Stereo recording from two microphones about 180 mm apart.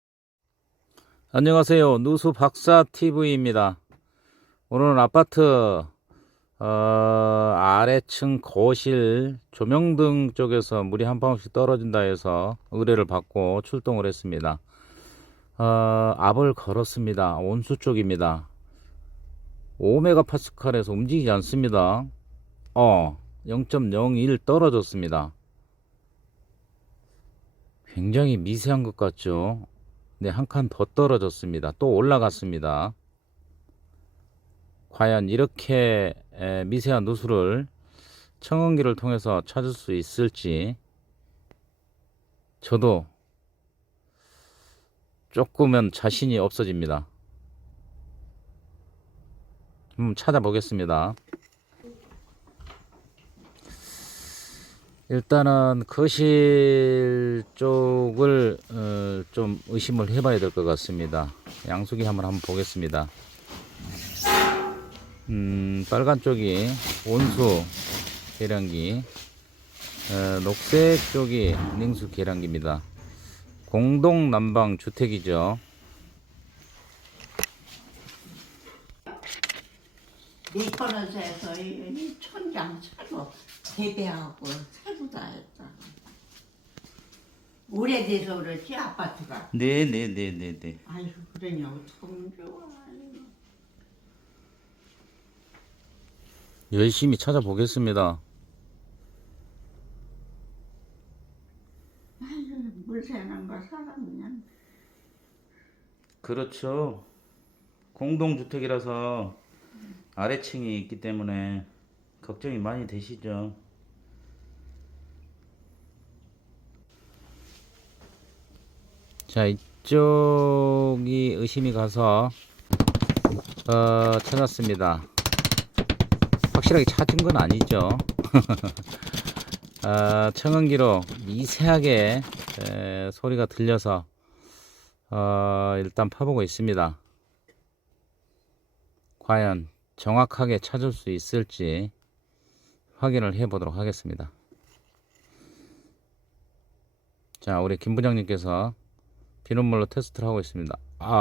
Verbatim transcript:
안녕하세요. 누수박사티비입니다. 오늘은 아파트 어, 아래층 거실 조명등 쪽에서 물이 한 방울씩 떨어진다 해서 의뢰를 받고 출동을 했습니다. 어, 압을 걸었습니다. 온수 쪽입니다. 오 메가파스칼에서 움직이지 않습니다. 어, 영 점 영일 떨어졌습니다. 굉장히 미세한 것 같죠? 네, 한 칸 더 떨어졌습니다. 또 올라갔습니다. 과연 이렇게 미세한 누수를 청원기를 통해서 찾을 수 있을지 저도 조금은 자신이 없어집니다. 한번 찾아보겠습니다. 일단은 거실 쪽을 어, 좀 의심을 해봐야 될 것 같습니다. 양수기 한번 한번 보겠습니다. 음, 빨간 쪽이 온수 계량기, 어, 녹색 쪽이 냉수 계량기입니다. 공동 난방 주택이죠. 미끄러져서 이 천장 차고 대대하고 차고 다 했다. 오래돼서 그렇지 아파트가. 네네네네네. 네. 아이고 그러냐 참 좋아. 열심히 찾아보겠습니다. 아이고 물 새는 거 사람이냐. 그렇죠. 공동주택이라서 아래층이 있기 때문에 걱정이 많이 되시죠. 자, 이쪽이 의심이 가서 어, 찾았습니다. 확실하게 찾은 건 아니죠. 어, 청원기로 미세하게 에, 소리가 들려서 어, 일단 파보고 있습니다. 과연 정확하게 찾을 수 있을지 확인을 해 보도록 하겠습니다. 자, 우리 김 부장님께서 비눗물로 테스트를 하고 있습니다. 아,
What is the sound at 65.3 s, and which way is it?
Speech, centre (ahead or behind).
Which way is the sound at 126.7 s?
Centre (ahead or behind).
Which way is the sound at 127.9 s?
Centre (ahead or behind).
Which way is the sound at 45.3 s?
Centre (ahead or behind).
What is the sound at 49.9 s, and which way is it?
Speech, 5° left (ahead or behind).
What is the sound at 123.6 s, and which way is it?
Speech, centre (ahead or behind).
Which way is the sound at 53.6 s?
Centre (ahead or behind).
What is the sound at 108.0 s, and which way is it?
Speech, 5° left (ahead or behind).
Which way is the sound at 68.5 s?
Centre (ahead or behind).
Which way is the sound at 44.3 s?
Centre (ahead or behind).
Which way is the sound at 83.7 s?
15° right (ahead or behind).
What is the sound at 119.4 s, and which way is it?
Speech, centre (ahead or behind).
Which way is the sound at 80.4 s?
15° right (ahead or behind).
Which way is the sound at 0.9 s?
5° left (ahead or behind).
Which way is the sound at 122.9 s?
10° left (ahead or behind).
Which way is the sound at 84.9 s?
15° right (ahead or behind).